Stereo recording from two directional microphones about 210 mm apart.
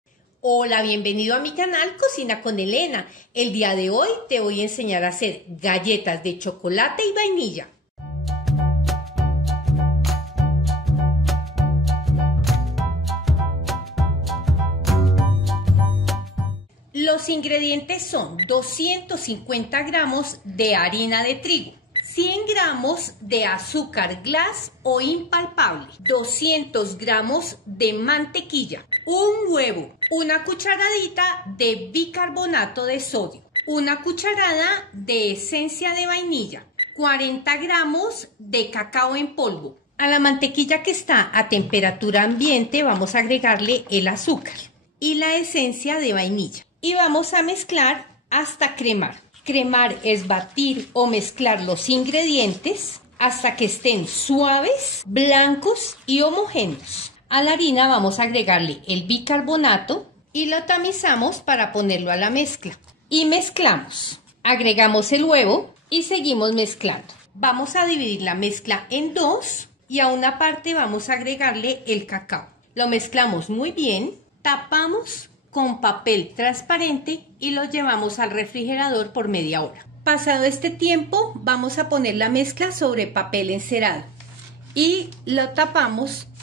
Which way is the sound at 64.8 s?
30° left (ahead or behind).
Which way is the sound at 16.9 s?
45° left (ahead or behind).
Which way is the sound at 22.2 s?
50° left (ahead or behind).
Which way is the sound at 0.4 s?
40° left (ahead or behind).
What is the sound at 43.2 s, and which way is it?
A woman's voice, 40° left (ahead or behind).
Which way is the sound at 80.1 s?
45° right (ahead or behind).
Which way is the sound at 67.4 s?
40° left (ahead or behind).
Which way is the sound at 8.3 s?
Centre (ahead or behind).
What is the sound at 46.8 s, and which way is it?
Speech, 30° left (ahead or behind).